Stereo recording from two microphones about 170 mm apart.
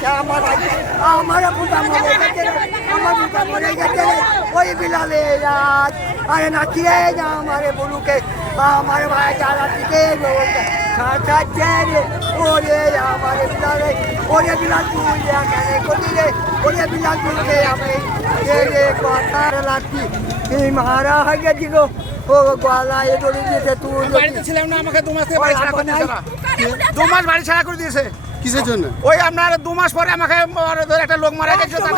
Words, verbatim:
আমার আমার পুতা মরে গেছে আমার পুতা মরে গেছে ওই বিলালে রাত আরে নাচিয়ে না আমারে বলুকে আমার ভাই চালা দিকে ছাড়ছে রে ওরে আমারে বিলালে ওরে বিলাল তুই এখানে কোটি রে ওরে বিলাল তুই আমি রে কথা লাঠি এই মারা হয়ে গেছিল ও গলায় দড়ি দিয়েছে তুই বাড়িতে ছিলাম না আমাকে দু মাস থেকে বাড়ি ছাড়া করে দিয়েছে দু মাস বাড়ি ছাড়া করে দিয়েছে কিসের জন্য ওই আপনার দু মাস পরে আমাকে একটা লোক মারা গেছে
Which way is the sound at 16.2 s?
Centre (ahead or behind).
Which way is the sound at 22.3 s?
5° left (ahead or behind).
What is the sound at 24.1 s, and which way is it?
Speech, 35° right (ahead or behind).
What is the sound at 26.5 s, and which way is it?
Speech, 90° right.